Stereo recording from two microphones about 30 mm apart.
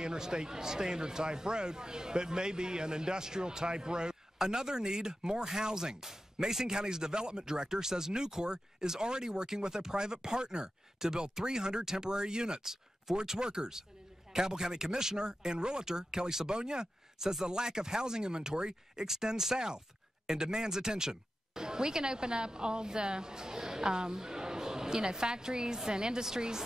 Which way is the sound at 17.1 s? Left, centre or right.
Centre.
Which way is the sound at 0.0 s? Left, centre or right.
Right.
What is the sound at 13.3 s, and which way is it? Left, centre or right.
Speech, right.